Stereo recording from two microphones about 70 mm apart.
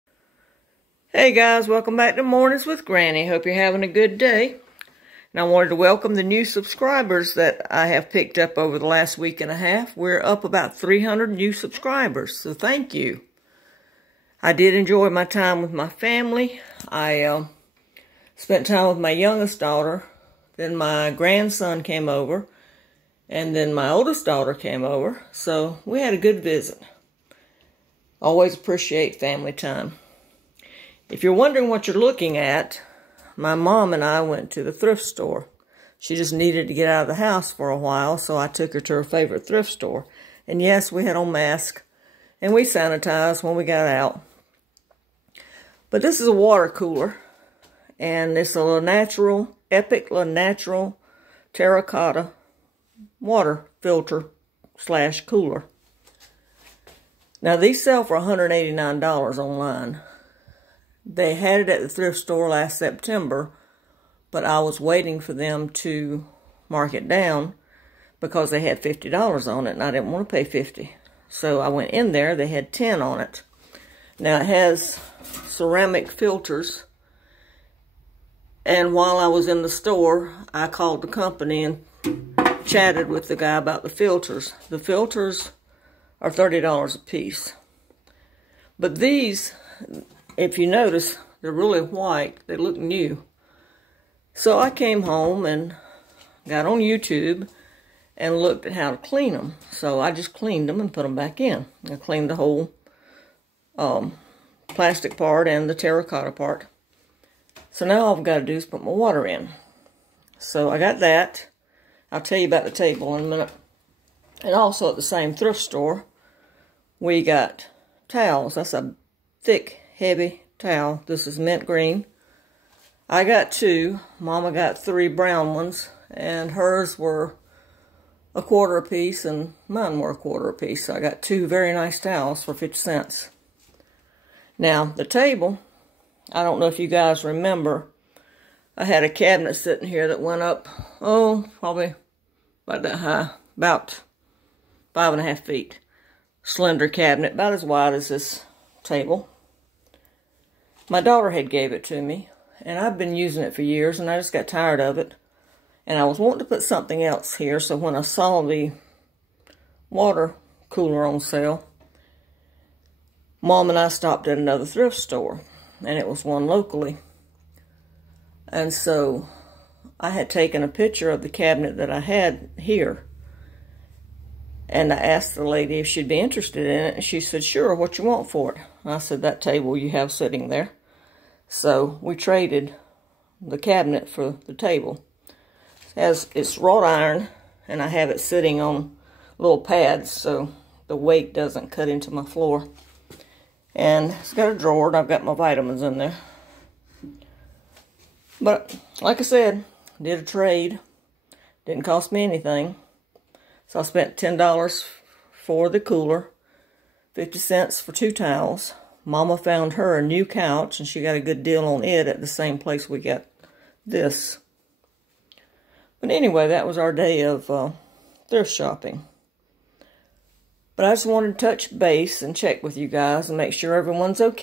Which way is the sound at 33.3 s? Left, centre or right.
Right.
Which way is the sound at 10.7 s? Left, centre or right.
Right.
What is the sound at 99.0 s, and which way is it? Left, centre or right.
Speech, centre.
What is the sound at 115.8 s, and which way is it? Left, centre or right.
Speech, right.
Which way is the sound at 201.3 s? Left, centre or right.
Right.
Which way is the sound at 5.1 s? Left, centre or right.
Right.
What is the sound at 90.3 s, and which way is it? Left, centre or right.
Speech, right.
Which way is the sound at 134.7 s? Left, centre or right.
Right.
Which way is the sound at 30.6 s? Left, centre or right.
Centre.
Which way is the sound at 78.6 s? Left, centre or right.
Right.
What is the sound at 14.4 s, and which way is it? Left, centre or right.
Speech, right.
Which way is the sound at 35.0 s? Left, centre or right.
Right.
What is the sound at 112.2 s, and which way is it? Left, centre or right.
Speech, right.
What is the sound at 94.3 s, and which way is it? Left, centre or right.
Speech, right.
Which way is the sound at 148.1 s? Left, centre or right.
Centre.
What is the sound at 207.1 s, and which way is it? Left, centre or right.
Speech, right.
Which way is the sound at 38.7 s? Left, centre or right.
Right.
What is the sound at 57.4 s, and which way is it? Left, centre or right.
Speech, right.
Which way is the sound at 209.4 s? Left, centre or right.
Right.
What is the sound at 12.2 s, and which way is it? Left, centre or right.
Speech, right.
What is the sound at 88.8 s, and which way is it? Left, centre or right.
Speech, centre.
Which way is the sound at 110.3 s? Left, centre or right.
Right.